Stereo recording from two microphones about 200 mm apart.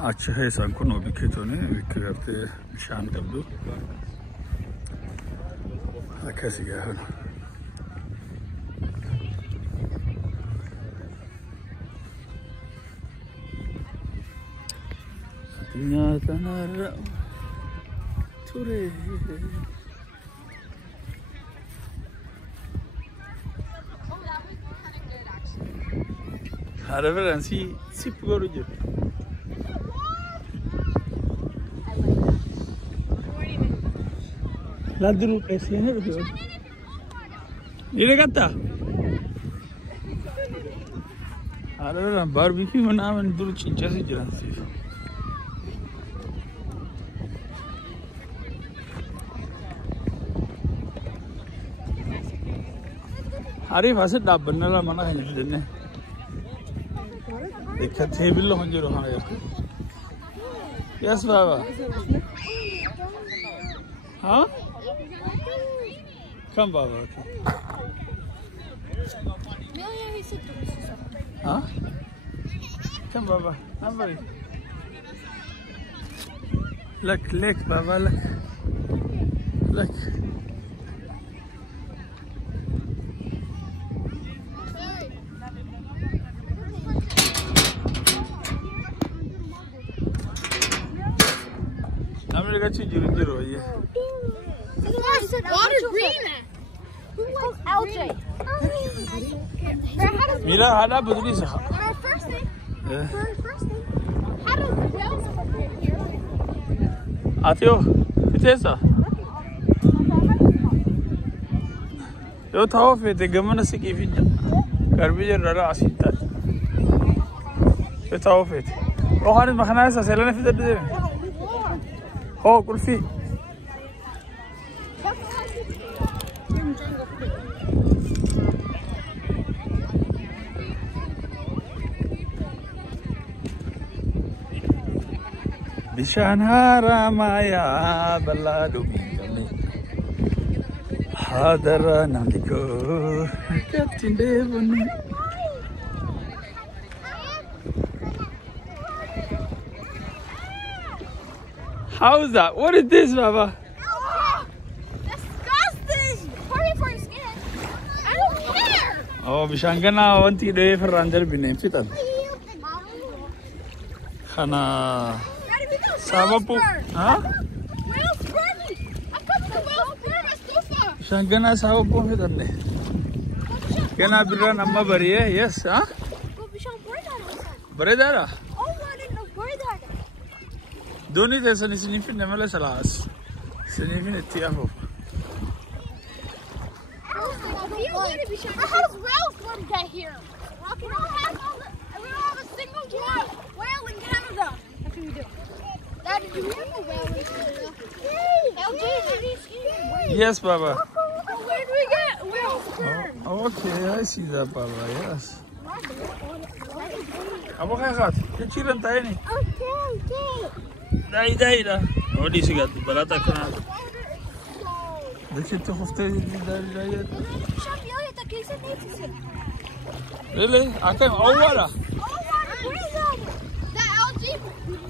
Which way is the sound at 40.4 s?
45° right (ahead or behind).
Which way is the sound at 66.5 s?
30° left (ahead or behind).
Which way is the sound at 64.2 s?
35° left (ahead or behind).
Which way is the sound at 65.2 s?
25° left (ahead or behind).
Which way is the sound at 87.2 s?
25° left (ahead or behind).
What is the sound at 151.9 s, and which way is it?
A man's voice, 10° left (ahead or behind).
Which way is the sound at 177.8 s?
20° right (ahead or behind).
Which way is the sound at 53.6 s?
15° left (ahead or behind).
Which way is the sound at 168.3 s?
30° left (ahead or behind).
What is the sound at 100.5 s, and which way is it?
Speech, 15° right (ahead or behind).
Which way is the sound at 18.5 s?
Centre (ahead or behind).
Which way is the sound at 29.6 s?
15° right (ahead or behind).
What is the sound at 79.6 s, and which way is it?
Speech, 20° left (ahead or behind).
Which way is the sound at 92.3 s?
25° left (ahead or behind).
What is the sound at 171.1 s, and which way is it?
Speech, 25° right (ahead or behind).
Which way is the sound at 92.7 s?
5° left (ahead or behind).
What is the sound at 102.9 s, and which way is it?
Speech, 15° right (ahead or behind).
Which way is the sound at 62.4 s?
35° left (ahead or behind).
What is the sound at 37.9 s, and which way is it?
Speech, 35° right (ahead or behind).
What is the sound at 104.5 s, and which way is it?
Speech, 25° left (ahead or behind).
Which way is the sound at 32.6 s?
30° left (ahead or behind).